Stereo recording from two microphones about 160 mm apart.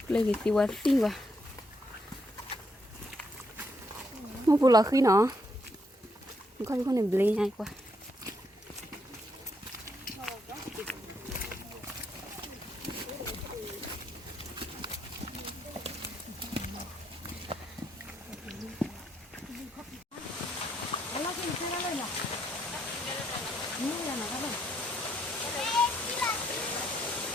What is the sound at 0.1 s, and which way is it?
Speech, 5° left (ahead or behind).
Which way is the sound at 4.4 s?
20° right (ahead or behind).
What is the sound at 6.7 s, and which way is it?
Speech, 20° right (ahead or behind).